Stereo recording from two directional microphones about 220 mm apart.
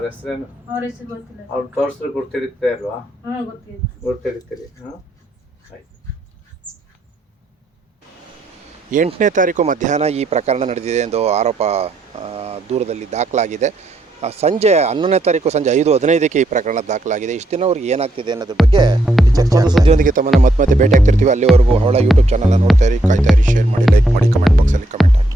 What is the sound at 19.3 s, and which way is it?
Speech, 15° right (ahead or behind).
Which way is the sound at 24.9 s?
30° right (ahead or behind).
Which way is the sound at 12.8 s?
30° right (ahead or behind).